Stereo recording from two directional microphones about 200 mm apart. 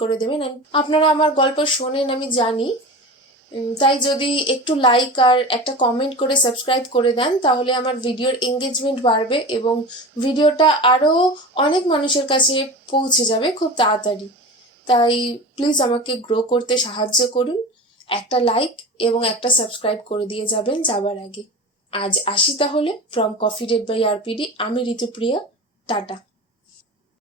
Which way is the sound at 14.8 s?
25° left (ahead or behind).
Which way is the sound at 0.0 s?
25° left (ahead or behind).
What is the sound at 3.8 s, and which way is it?
A woman's voice, 25° left (ahead or behind).